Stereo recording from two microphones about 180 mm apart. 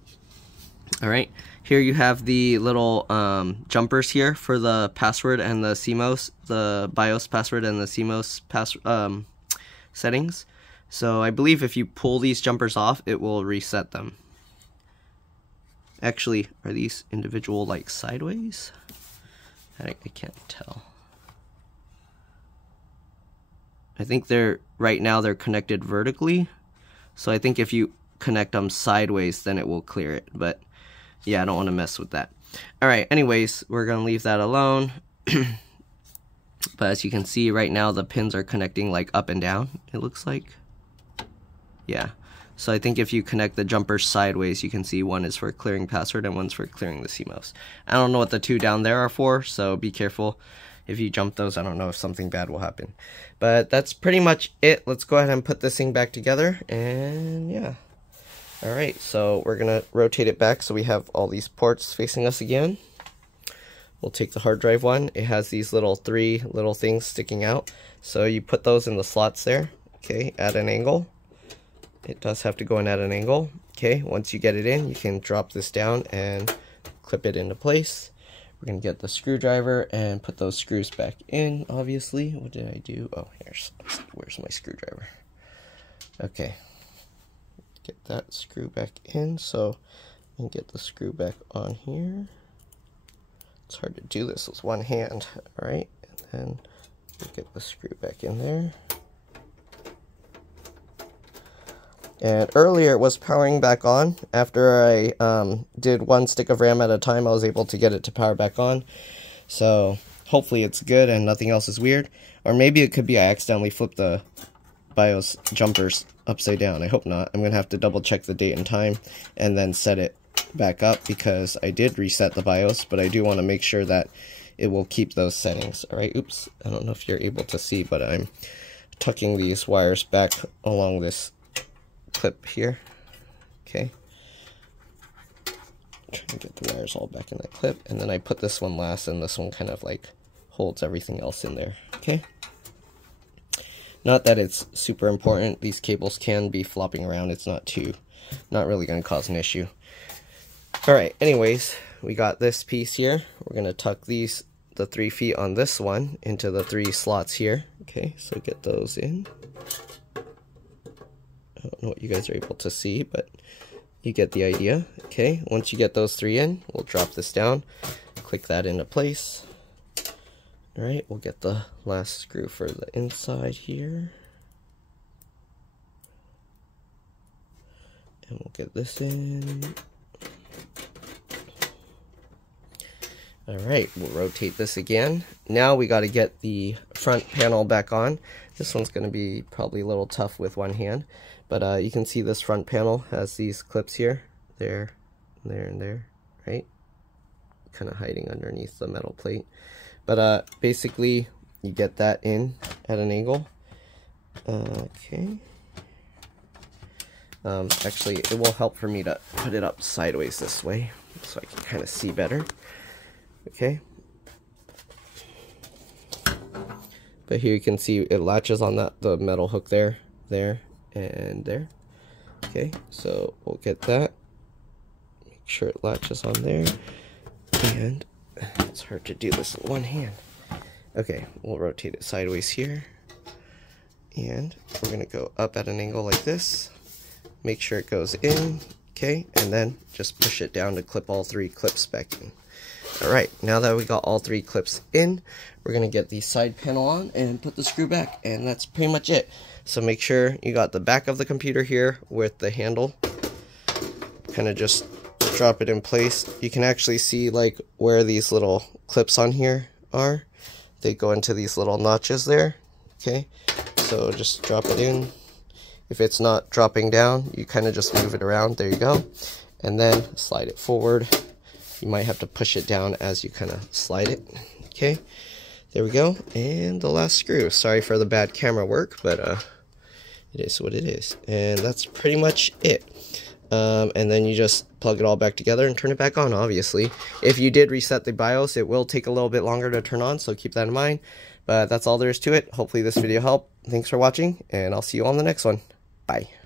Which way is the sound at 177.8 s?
30° left (ahead or behind).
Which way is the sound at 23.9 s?
5° right (ahead or behind).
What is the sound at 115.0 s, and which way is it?
Speech, 45° left (ahead or behind).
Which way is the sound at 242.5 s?
10° left (ahead or behind).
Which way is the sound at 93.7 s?
25° left (ahead or behind).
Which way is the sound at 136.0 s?
40° left (ahead or behind).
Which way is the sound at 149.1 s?
10° left (ahead or behind).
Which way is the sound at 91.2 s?
25° left (ahead or behind).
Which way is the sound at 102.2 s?
25° left (ahead or behind).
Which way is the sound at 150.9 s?
5° right (ahead or behind).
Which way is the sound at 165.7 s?
30° left (ahead or behind).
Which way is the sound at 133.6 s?
20° left (ahead or behind).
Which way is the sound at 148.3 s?
25° left (ahead or behind).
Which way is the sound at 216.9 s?
30° right (ahead or behind).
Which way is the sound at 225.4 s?
30° right (ahead or behind).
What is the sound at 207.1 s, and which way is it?
Speech, 20° right (ahead or behind).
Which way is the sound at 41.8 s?
Centre (ahead or behind).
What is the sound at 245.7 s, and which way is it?
Speech, 35° left (ahead or behind).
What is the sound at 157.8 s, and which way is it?
Speech, 40° left (ahead or behind).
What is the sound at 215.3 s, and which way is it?
Pigeon, 40° right (ahead or behind).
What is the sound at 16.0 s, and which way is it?
Speech, 5° left (ahead or behind).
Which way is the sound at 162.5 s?
30° left (ahead or behind).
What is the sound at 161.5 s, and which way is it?
Speech, 55° left (ahead or behind).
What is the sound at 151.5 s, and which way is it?
Speech, 10° left (ahead or behind).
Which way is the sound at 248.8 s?
30° left (ahead or behind).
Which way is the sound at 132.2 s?
20° left (ahead or behind).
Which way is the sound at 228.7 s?
Centre (ahead or behind).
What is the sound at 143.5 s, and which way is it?
Speech, 35° left (ahead or behind).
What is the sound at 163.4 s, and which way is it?
Speech, 50° left (ahead or behind).